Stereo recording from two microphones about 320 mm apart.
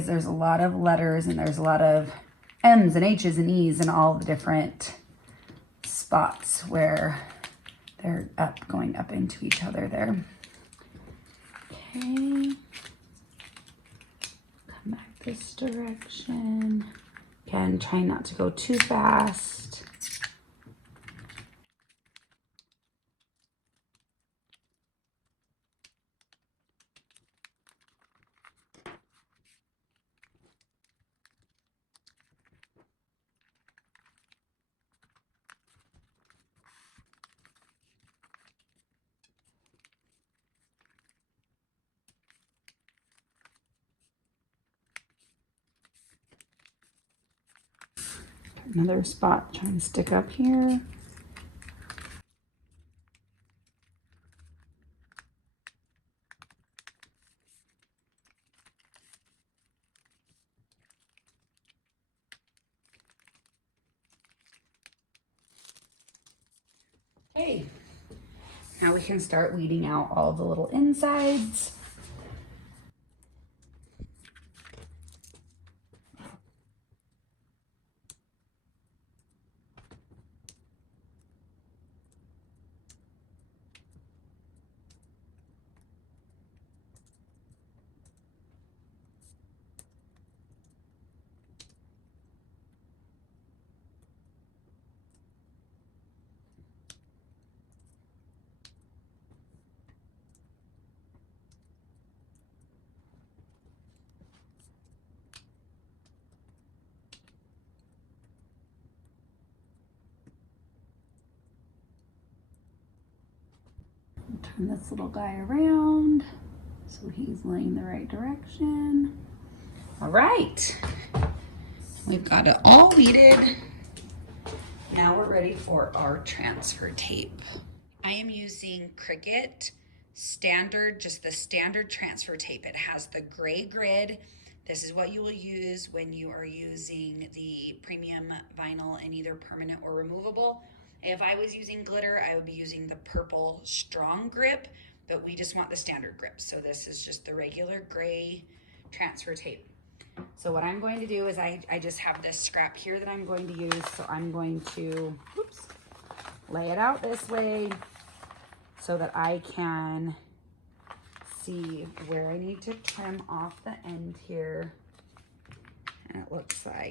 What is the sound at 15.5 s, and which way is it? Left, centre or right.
Speech, centre.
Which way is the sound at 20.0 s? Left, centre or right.
Centre.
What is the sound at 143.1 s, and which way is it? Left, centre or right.
Speech, right.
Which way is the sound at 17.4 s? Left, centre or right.
Centre.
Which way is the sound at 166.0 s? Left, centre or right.
Right.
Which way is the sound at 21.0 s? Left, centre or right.
Centre.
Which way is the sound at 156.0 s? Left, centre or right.
Centre.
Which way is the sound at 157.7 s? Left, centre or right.
Centre.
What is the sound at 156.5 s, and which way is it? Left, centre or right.
Speech, centre.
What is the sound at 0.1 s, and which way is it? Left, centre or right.
A woman's voice, centre.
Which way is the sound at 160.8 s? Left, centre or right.
Centre.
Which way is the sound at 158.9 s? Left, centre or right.
Centre.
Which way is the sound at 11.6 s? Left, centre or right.
Centre.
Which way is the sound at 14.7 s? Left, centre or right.
Centre.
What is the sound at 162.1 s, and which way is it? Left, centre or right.
Speech, right.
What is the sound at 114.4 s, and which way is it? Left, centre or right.
Speech, centre.